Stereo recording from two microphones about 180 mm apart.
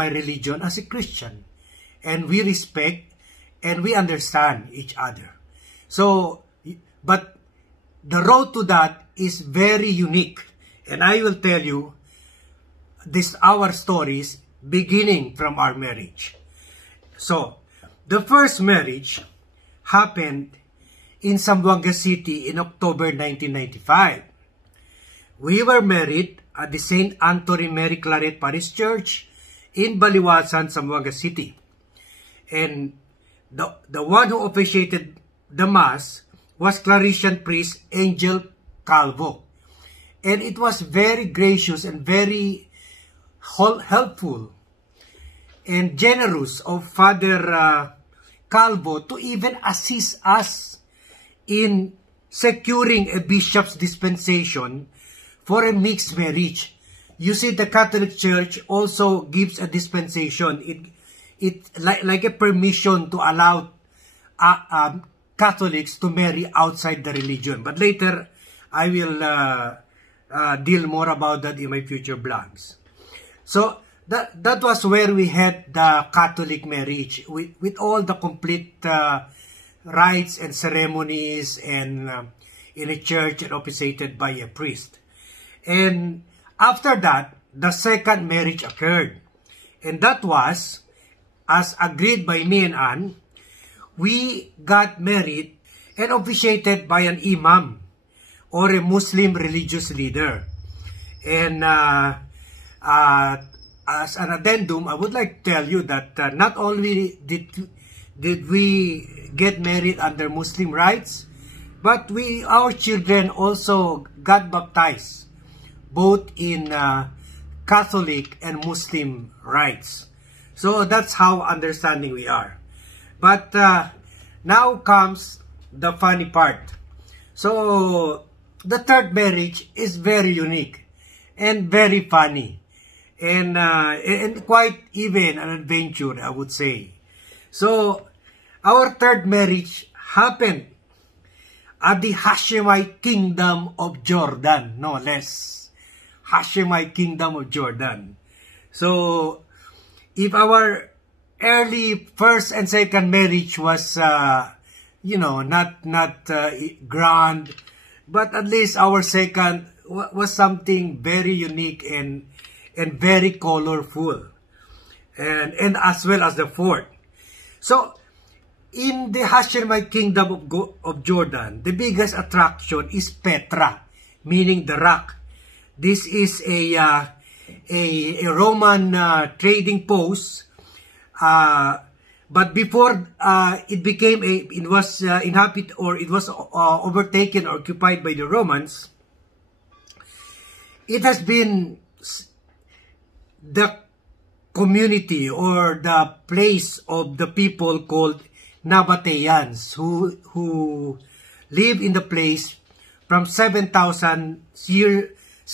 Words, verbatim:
religion as a Christian. And we respect and we understand each other. So, but the road to that is very unique. And I will tell you this our stories beginning from our marriage. So, the first marriage happened in Zamboanga City in October nineteen ninety-five. We were married at the Saint Anthony Mary Claret Parish Church in Baliwasan, Zamboanga City. And the, the one who officiated the Mass was Claretian priest Angel Calvo. And it was very gracious and very helpful and generous of Father uh, Calvo to even assist us in securing a bishop's dispensation for a mixed marriage. You see, the Catholic Church also gives a dispensation. It, it like, like a permission to allow uh, um, Catholics to marry outside the religion. But later, I will uh, uh, deal more about that in my future blogs. So, that, that was where we had the Catholic marriage with, with all the complete uh, rites and ceremonies and uh, in a church and officiated by a priest. And after that, the second marriage occurred. And that was, as agreed by me and Anne, we got married and officiated by an imam or a Muslim religious leader. And uh, uh, as an addendum, I would like to tell you that uh, not only did, did we get married under Muslim rites, but we, our children also got baptized, both in uh, Catholic and Muslim rites. So that's how understanding we are. But uh, now comes the funny part. So the third marriage is very unique and very funny. And, uh, and quite even an adventure, I would say. So, our third marriage happened at the Hashemite Kingdom of Jordan, no less. Hashemite Kingdom of Jordan. So, if our early first and second marriage was, uh, you know, not, not uh, grand, but at least our second was something very unique and and very colorful, and, and as well as the fourth. So, in the Hashemite Kingdom of, Go of Jordan, the biggest attraction is Petra, meaning the rock. This is a, uh, a, a Roman uh, trading post, uh, but before uh, it became a, it was uh, inhabited or it was uh, overtaken or occupied by the Romans, it has been the community or the place of the people called Nabateans who who live in the place from seven thousand years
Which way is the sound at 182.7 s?
15° left (ahead or behind).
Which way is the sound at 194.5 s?
15° left (ahead or behind).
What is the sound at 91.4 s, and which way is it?
A man's voice, 15° left (ahead or behind).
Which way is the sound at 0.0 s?
15° left (ahead or behind).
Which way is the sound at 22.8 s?
15° left (ahead or behind).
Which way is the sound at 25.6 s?
15° left (ahead or behind).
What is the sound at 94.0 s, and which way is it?
A man's voice, 15° left (ahead or behind).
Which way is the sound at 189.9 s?
15° left (ahead or behind).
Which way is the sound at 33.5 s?
15° left (ahead or behind).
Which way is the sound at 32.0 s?
20° left (ahead or behind).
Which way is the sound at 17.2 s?
15° left (ahead or behind).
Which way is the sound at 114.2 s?
15° left (ahead or behind).